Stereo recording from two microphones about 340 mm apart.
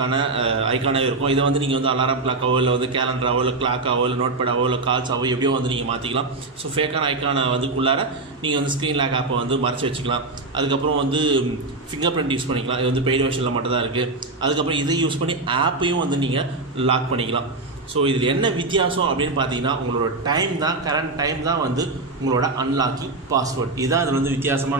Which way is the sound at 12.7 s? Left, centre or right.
Centre.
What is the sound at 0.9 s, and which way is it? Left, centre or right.
A man's voice, centre.